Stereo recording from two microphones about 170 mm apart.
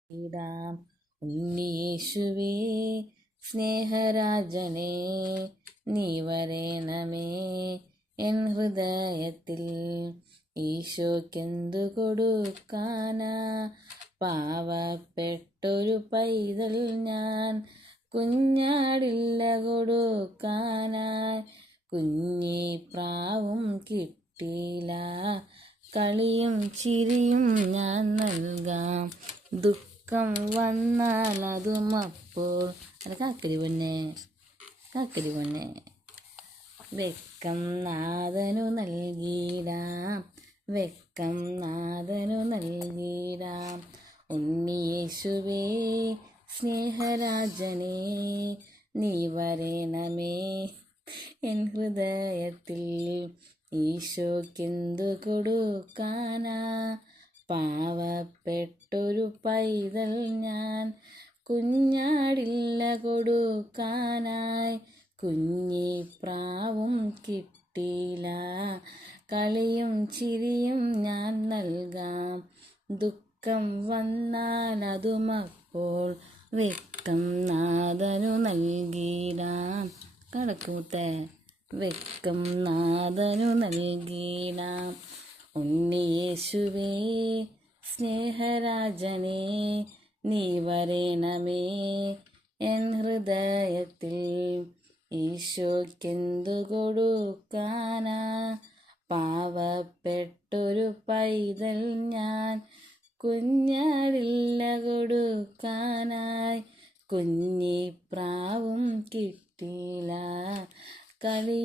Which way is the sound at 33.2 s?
25° right (ahead or behind).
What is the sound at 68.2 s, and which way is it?
Mantra, 70° right (ahead or behind).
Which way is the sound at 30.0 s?
10° right (ahead or behind).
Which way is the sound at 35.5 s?
20° right (ahead or behind).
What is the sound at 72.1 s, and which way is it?
Music, 30° right (ahead or behind).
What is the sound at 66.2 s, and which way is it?
Music, 30° right (ahead or behind).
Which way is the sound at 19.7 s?
30° right (ahead or behind).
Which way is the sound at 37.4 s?
20° right (ahead or behind).